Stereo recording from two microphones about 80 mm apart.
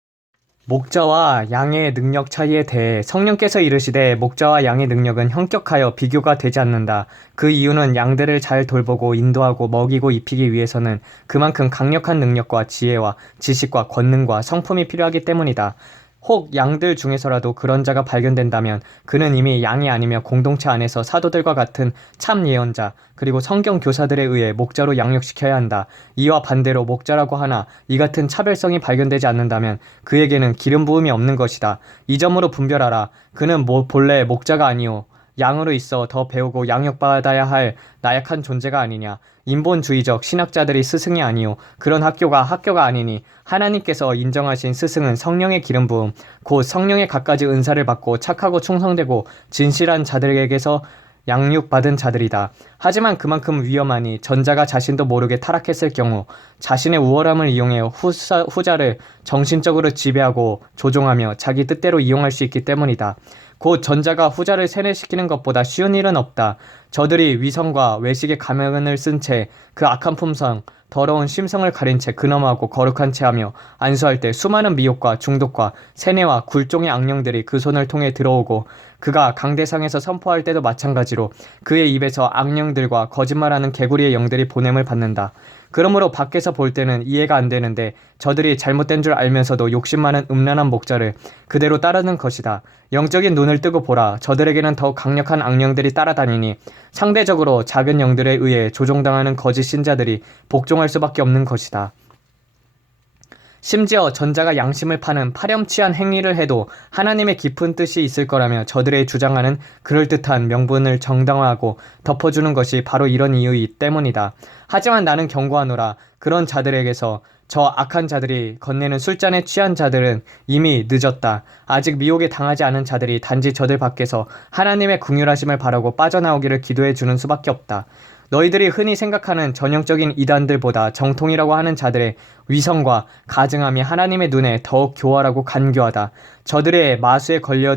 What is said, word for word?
목자와 양의 능력 차이에 대해 성령께서 이르시되 목자와 양의 능력은 현격하여 비교가 되지 않는다. 그 이유는 양들을 잘 돌보고 인도하고 먹이고 입히기 위해서는 그만큼 강력한 능력과 지혜와 지식과 권능과 성품이 필요하기 때문이다. 혹 양들 중에서라도 그런 자가 발견된다면 그는 이미 양이 아니며 공동체 안에서 사도들과 같은 참 예언자 그리고 성경 교사들에 의해 목자로 양육시켜야 한다. 이와 반대로 목자라고 하나 이 같은 차별성이 발견되지 않는다면 그에게는 기름 부음이 없는 것이다. 이 점으로 분별하라. 그는 뭐 본래 목자가 아니오 양으로 있어 더 배우고 양육받아야 할 나약한 존재가 아니냐. 인본주의적 신학자들이 스승이 아니오 그런 학교가 학교가 아니니 하나님께서 인정하신 스승은 성령의 기름 부음 곧 성령의 갖가지 은사를 받고 착하고 충성되고 진실한 자들에게서 양육받은 자들이다. 하지만 그만큼 위험하니 전자가 자신도 모르게 타락했을 경우 자신의 우월함을 이용해 후사, 후자를 정신적으로 지배하고 조종하며 자기 뜻대로 이용할 수 있기 때문이다. 곧 전자가 후자를 세뇌시키는 것보다 쉬운 일은 없다. 저들이 위선과 외식의 가면을 쓴 채 그 악한 품성, 더러운 심성을 가린 채 근엄하고 거룩한 채 하며 안수할 때 수많은 미혹과 중독과 세뇌와 굴종의 악령들이 그 손을 통해 들어오고 그가 강대상에서 선포할 때도 마찬가지로 그의 입에서 악령들과 거짓말하는 개구리의 영들이 보냄을 받는다. 그러므로 밖에서 볼 때는 이해가 안 되는데 저들이 잘못된 줄 알면서도 욕심 많은 음란한 목자를 그대로 따르는 것이다. 영적인 눈을 뜨고 보라. 저들에게는 더욱 강력한 악령들이 따라다니니 상대적으로 작은 영들에 의해 조종당하는 거짓 신자들이 복종할 수밖에 없는 것이다. 심지어 전자가 양심을 파는 파렴치한 행위를 해도 하나님의 깊은 뜻이 있을 거라며 저들의 주장하는 그럴듯한 명분을 정당화하고 덮어주는 것이 바로 이런 이유이기 때문이다. 하지만 나는 경고하노라. 그런 자들에게서 저 악한 자들이 건네는 술잔에 취한 자들은 이미 늦었다. 아직 미혹에 당하지 않은 자들이 단지 저들 밖에서 하나님의 긍휼하심을 바라고 빠져나오기를 기도해주는 수밖에 없다. 너희들이 흔히 생각하는 전형적인 이단들보다 정통이라고 하는 자들의 위선과 가증함이 하나님의 눈에 더욱 교활하고 간교하다. 저들의 마수에 걸려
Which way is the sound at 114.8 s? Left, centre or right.
Right.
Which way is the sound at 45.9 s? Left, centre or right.
Right.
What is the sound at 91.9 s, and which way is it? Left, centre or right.
Speech, right.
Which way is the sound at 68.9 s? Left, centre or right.
Right.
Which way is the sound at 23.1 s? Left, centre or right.
Right.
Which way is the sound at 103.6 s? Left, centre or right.
Right.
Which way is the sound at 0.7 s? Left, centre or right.
Right.